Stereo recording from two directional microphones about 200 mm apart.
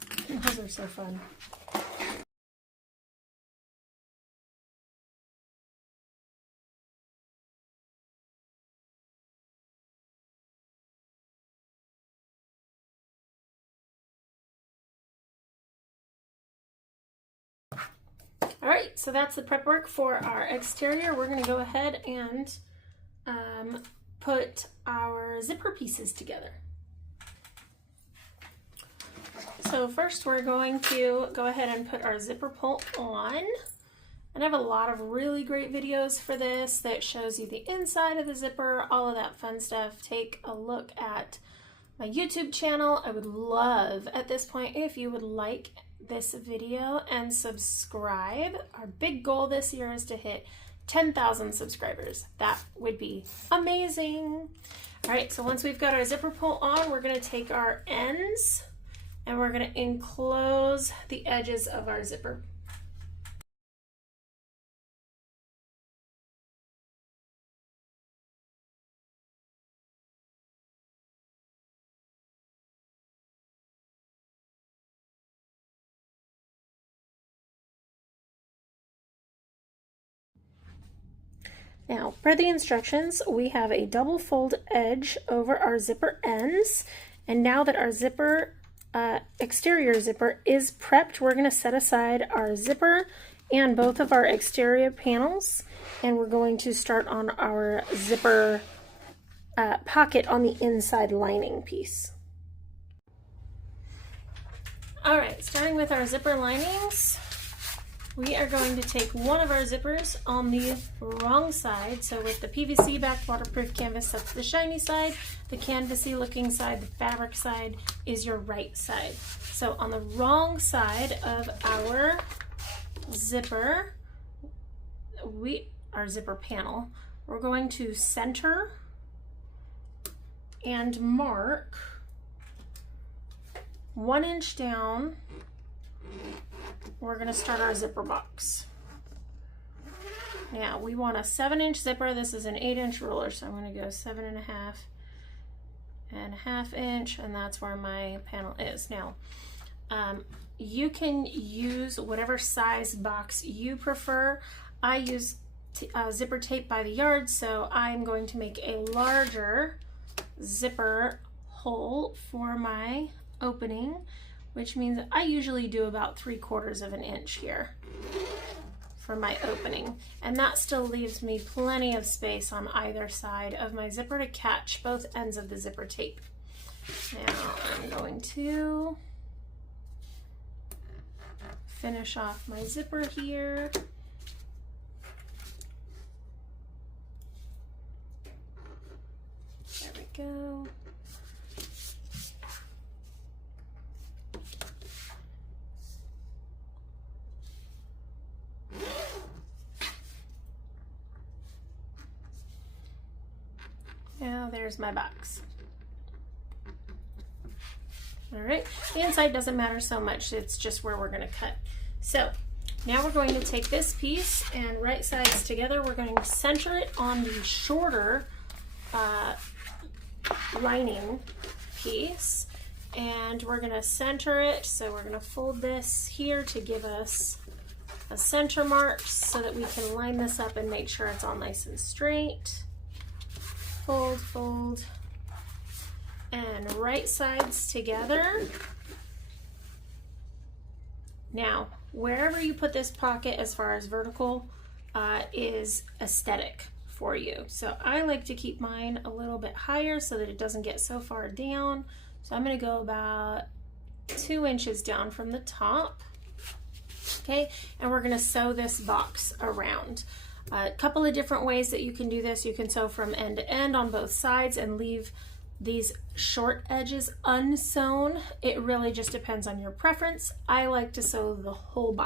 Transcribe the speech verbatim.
Those are so fun. All right, so that's the prep work for our exterior. We're gonna go ahead and um, put our zipper pieces together. So first we're going to go ahead and put our zipper pull on. And I have a lot of really great videos for this that shows you the inside of the zipper, all of that fun stuff. Take a look at my YouTube channel. I would love at this point if you would like this video and subscribe. Our big goal this year is to hit ten thousand subscribers. That would be amazing. All right, so once we've got our zipper pull on, we're gonna take our ends and we're gonna enclose the edges of our zipper. Now, per the instructions, we have a double fold edge over our zipper ends. And now that our zipper, uh, exterior zipper is prepped, we're gonna set aside our zipper and both of our exterior panels. And we're going to start on our zipper uh, pocket on the inside lining piece. All right, starting with our zipper linings, we are going to take one of our zippers on the wrong side. So with the P V C backed waterproof canvas, that's the shiny side. The canvasy looking side, the fabric side, is your right side. So on the wrong side of our zipper, we our zipper panel, we're going to center and mark one inch down. We're going to start our zipper box. Now we want a seven inch zipper. This is an eight inch ruler, so I'm going to go seven and a half and a half inch, and that's where my panel is. Now, um, you can use whatever size box you prefer. I use t uh, zipper tape by the yard, so I'm going to make a larger zipper hole for my opening, which means I usually do about three quarters of an inch here for my opening. And that still leaves me plenty of space on either side of my zipper to catch both ends of the zipper tape. Now I'm going to finish off my zipper here. There we go. Now there's my box. All right, the inside doesn't matter so much, it's just where we're gonna cut. So now we're going to take this piece and right sides together, we're going to center it on the shorter uh, lining piece, and we're gonna center it. So we're gonna fold this here to give us a center mark so that we can line this up and make sure it's all nice and straight. Fold, fold, and right sides together. Now, wherever you put this pocket as far as vertical uh, is aesthetic for you. So I like to keep mine a little bit higher so that it doesn't get so far down. So I'm gonna go about two inches down from the top. Okay, and we're gonna sew this box around. A couple of different ways that you can do this. You can sew from end to end on both sides and leave these short edges unsewn. It really just depends on your preference. I like to sew the whole box.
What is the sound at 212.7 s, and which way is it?
Speech, 30° right (ahead or behind).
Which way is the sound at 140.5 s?
20° right (ahead or behind).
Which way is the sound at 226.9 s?
30° right (ahead or behind).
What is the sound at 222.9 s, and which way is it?
Speech, 30° right (ahead or behind).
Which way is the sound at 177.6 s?
25° right (ahead or behind).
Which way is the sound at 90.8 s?
10° right (ahead or behind).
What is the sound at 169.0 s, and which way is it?
A woman's voice, 20° right (ahead or behind).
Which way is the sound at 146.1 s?
20° right (ahead or behind).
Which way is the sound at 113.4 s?
20° right (ahead or behind).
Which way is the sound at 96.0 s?
20° right (ahead or behind).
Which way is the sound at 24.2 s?
25° right (ahead or behind).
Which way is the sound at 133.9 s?
20° right (ahead or behind).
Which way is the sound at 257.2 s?
30° right (ahead or behind).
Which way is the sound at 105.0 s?
25° right (ahead or behind).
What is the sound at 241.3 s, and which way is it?
A woman's voice, 30° right (ahead or behind).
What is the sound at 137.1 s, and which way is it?
Speech, 20° right (ahead or behind).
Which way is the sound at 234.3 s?
20° right (ahead or behind).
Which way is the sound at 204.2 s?
20° right (ahead or behind).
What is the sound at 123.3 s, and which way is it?
A woman's voice, 25° right (ahead or behind).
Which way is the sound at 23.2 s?
30° right (ahead or behind).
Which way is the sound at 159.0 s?
25° right (ahead or behind).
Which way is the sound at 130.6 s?
30° right (ahead or behind).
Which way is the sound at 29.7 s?
25° right (ahead or behind).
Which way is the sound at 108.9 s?
30° right (ahead or behind).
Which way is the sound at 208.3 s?
25° right (ahead or behind).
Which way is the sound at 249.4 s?
30° right (ahead or behind).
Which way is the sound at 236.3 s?
30° right (ahead or behind).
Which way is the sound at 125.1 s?
25° right (ahead or behind).